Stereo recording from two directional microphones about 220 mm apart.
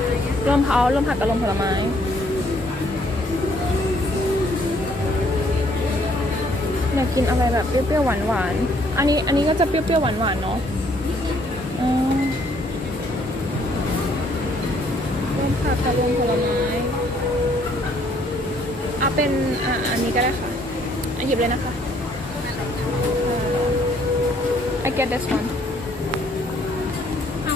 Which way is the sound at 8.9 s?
15° right (ahead or behind).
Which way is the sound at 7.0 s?
15° right (ahead or behind).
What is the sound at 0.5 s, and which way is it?
Speech, 5° right (ahead or behind).